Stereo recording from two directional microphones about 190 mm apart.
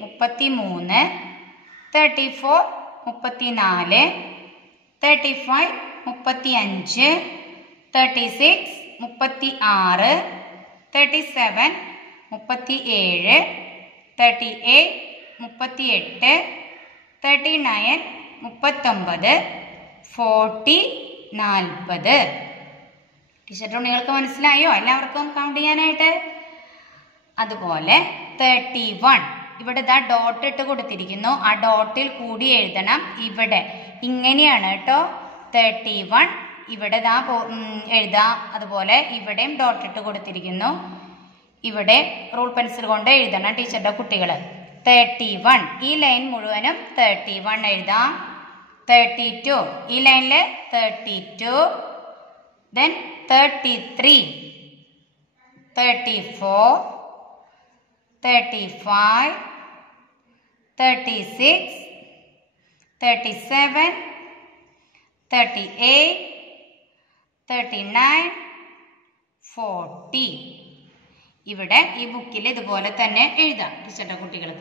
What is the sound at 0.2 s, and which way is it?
A woman's voice, 50° left (ahead or behind).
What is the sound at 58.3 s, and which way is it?
A woman's voice, 50° left (ahead or behind).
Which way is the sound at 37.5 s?
50° left (ahead or behind).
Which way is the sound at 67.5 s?
50° left (ahead or behind).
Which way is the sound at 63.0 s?
50° left (ahead or behind).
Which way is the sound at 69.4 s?
50° left (ahead or behind).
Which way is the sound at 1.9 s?
55° left (ahead or behind).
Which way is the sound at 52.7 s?
55° left (ahead or behind).